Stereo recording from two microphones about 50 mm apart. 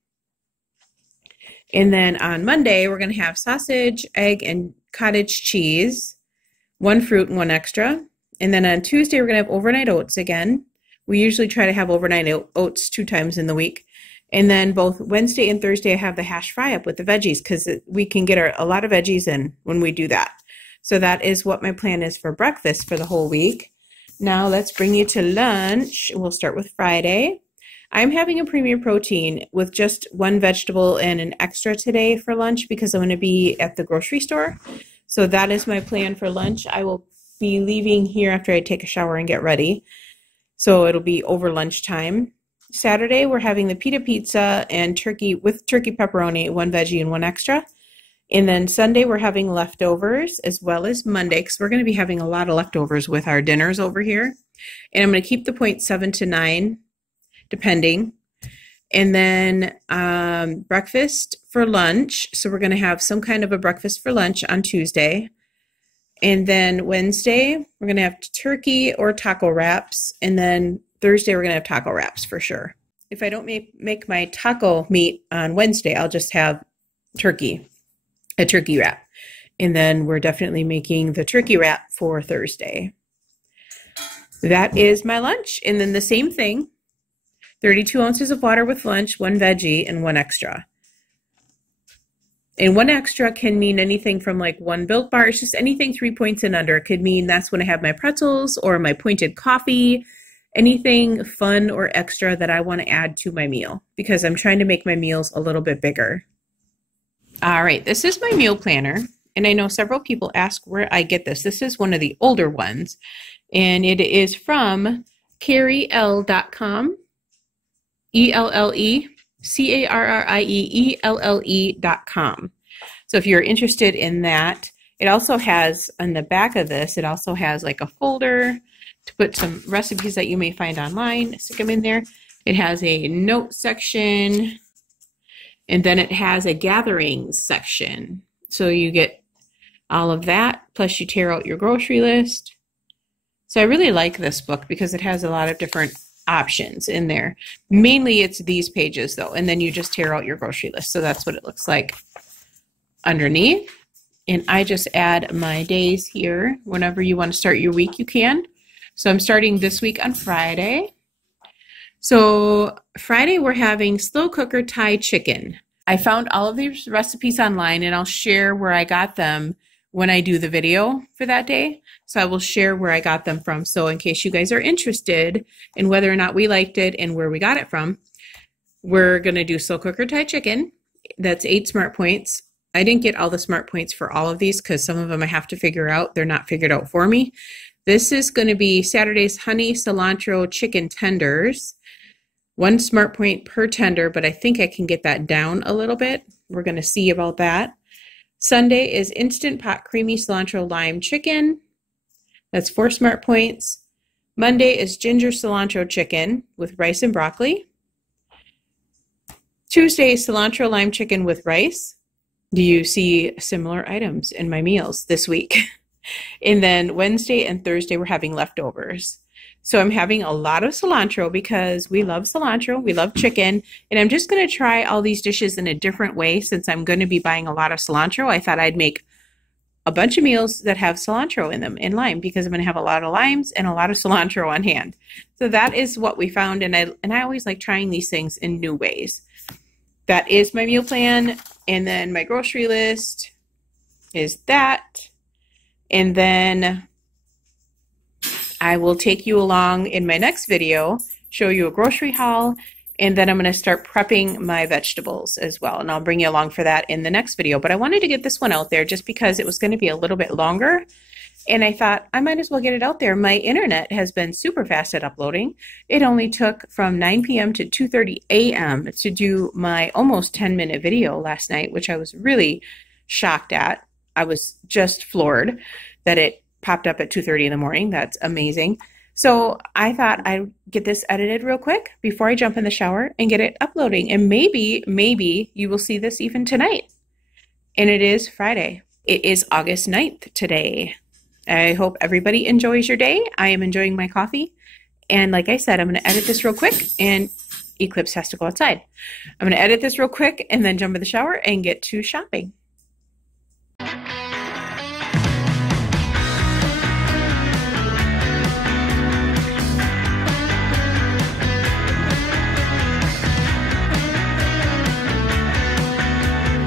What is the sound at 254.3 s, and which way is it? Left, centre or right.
Speech, centre.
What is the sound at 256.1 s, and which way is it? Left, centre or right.
Speech, centre.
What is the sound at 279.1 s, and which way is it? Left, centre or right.
Speech, left.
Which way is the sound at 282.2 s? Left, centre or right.
Centre.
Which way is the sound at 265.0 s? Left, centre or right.
Left.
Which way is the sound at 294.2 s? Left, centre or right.
Left.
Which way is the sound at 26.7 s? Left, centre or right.
Left.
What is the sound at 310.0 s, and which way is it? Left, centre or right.
Music, centre.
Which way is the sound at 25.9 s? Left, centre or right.
Left.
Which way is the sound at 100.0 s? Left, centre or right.
Left.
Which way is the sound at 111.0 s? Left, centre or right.
Centre.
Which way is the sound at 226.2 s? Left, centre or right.
Left.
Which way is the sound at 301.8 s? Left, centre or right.
Left.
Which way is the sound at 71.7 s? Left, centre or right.
Centre.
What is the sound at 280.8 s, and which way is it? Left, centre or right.
Speech, left.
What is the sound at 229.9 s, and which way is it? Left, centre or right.
Speech, centre.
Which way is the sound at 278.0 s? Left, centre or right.
Left.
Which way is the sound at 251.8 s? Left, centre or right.
Left.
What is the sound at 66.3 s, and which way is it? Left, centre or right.
Speech, centre.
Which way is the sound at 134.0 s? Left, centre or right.
Centre.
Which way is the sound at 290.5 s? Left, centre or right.
Left.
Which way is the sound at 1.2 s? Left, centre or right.
Left.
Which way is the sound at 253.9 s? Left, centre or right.
Left.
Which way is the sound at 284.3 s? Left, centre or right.
Left.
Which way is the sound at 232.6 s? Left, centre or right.
Centre.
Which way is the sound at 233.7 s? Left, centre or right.
Left.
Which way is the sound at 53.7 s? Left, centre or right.
Centre.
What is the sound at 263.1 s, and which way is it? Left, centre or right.
Speech, left.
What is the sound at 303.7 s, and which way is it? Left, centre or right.
Music, centre.